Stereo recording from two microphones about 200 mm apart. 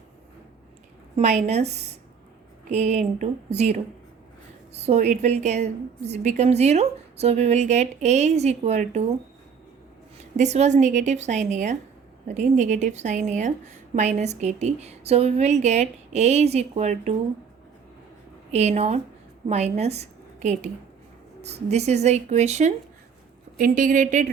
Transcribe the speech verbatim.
minus k into zero. So it will get, become zero. So we will get a is equal to, this was negative sign here, sorry, negative sign here, minus kt. So we will get a is equal to a naught minus kt. So this is the equation, integrated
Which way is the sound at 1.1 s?
35° right (ahead or behind).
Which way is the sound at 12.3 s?
35° right (ahead or behind).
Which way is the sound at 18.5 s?
35° right (ahead or behind).